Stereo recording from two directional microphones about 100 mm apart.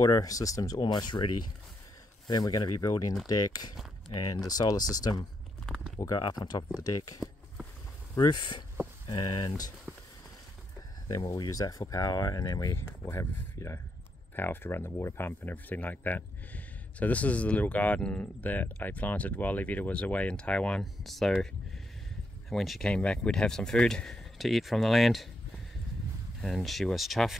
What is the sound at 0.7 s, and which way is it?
Speech, 50° left (ahead or behind).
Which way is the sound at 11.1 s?
40° left (ahead or behind).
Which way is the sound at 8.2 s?
45° left (ahead or behind).